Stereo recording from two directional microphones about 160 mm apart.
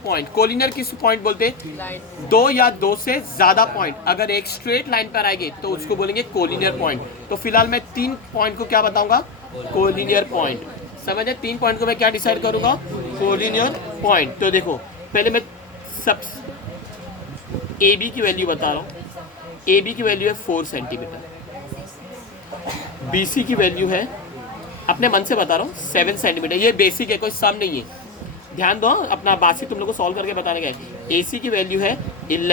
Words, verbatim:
Point, collinear किस point बोलते हैं? दो या दो से ज्यादा पॉइंट अगर एक स्ट्रेट लाइन पर आएंगे तो उसको बोलेंगे कोलिनियर पॉइंट। तो फिलहाल मैं तीन पॉइंट को क्या बताऊंगा? Collinear point. समझे? तीन पॉइंट को मैं क्या डिसाइड करूंगा? Collinear point. तो देखो पहले मैं सब ए बी की वैल्यू बता रहा हूँ। ए बी की वैल्यू है फोर सेंटीमीटर, बी सी की वैल्यू है, अपने मन से बता रहा हूँ, सेवन सेंटीमीटर। ये बेसिक है, कोई सम नहीं है, ध्यान दो, अपना बासी तुम लोग को सॉल्व करके बताने का है। ए सी की वैल्यू है इलेवन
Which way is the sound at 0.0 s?
75° left (ahead or behind).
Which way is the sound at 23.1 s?
55° left (ahead or behind).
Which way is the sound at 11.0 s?
75° left (ahead or behind).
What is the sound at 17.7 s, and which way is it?
Speech, 55° left (ahead or behind).